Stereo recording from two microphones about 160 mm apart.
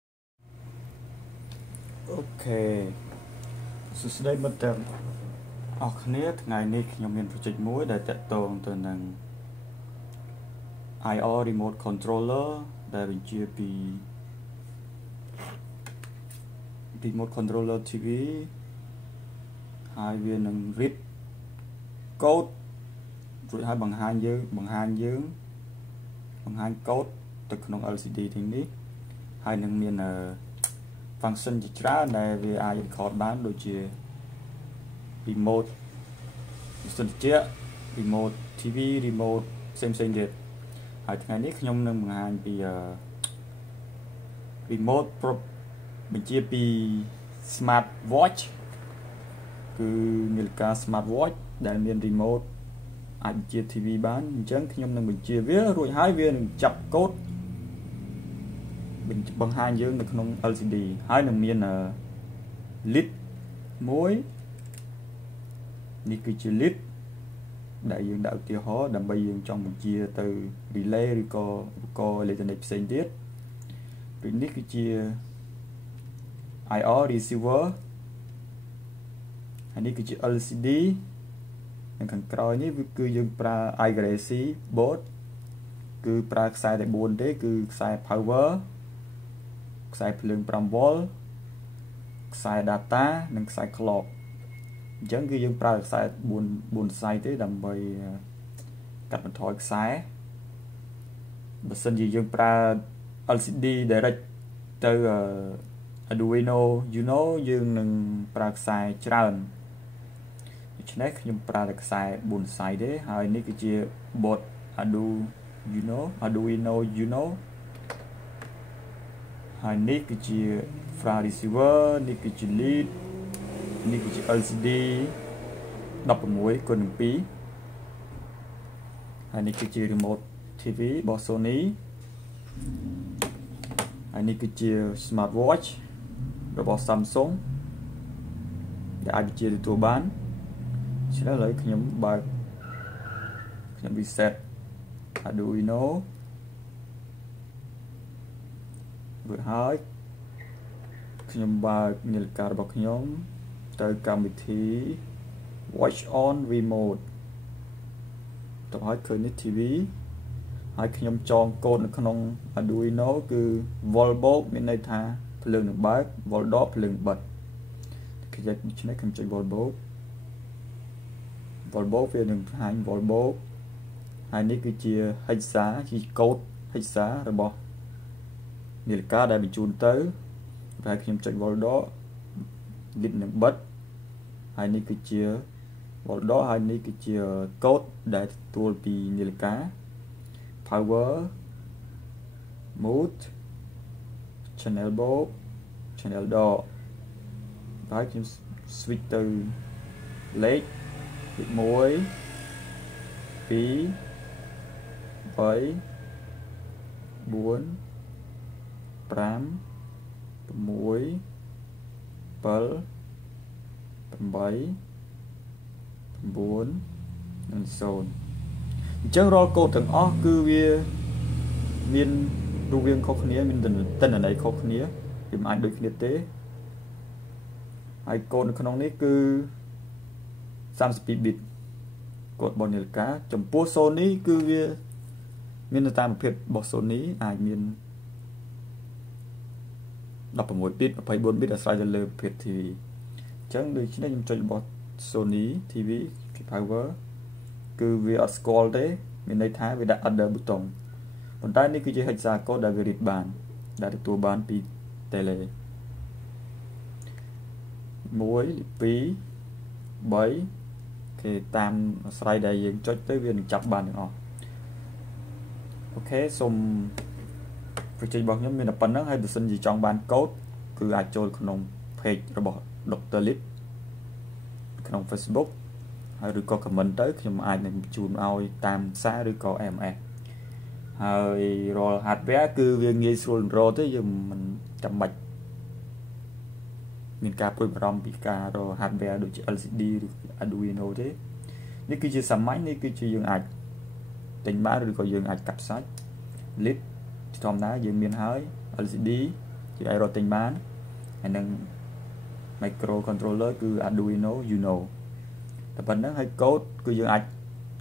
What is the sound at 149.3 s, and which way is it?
Speech, 20° left (ahead or behind).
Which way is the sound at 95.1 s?
20° left (ahead or behind).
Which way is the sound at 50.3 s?
25° left (ahead or behind).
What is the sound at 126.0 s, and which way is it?
Speech, 20° left (ahead or behind).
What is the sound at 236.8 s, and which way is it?
Speech, 25° left (ahead or behind).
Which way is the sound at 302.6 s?
15° left (ahead or behind).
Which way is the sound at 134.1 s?
25° left (ahead or behind).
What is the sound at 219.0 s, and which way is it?
Speech, 25° left (ahead or behind).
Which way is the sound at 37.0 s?
25° left (ahead or behind).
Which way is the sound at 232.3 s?
25° left (ahead or behind).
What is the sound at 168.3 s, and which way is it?
Speech, 25° left (ahead or behind).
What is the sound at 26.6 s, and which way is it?
Speech, 20° left (ahead or behind).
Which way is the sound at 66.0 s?
20° left (ahead or behind).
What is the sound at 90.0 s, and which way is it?
Speech, 20° left (ahead or behind).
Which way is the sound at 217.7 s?
25° left (ahead or behind).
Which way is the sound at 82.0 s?
20° left (ahead or behind).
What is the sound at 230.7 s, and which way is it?
Speech, 20° left (ahead or behind).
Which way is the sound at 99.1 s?
15° left (ahead or behind).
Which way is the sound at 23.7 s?
20° left (ahead or behind).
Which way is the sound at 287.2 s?
25° left (ahead or behind).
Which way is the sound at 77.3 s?
15° left (ahead or behind).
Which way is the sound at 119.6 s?
10° left (ahead or behind).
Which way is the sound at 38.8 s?
25° left (ahead or behind).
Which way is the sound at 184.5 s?
25° left (ahead or behind).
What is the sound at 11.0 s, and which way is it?
Speech, 20° left (ahead or behind).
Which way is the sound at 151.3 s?
25° left (ahead or behind).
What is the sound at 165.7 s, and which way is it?
Speech, 25° left (ahead or behind).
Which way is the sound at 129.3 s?
25° left (ahead or behind).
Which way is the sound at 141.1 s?
25° left (ahead or behind).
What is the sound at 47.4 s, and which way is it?
Speech, 25° left (ahead or behind).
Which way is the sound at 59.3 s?
25° left (ahead or behind).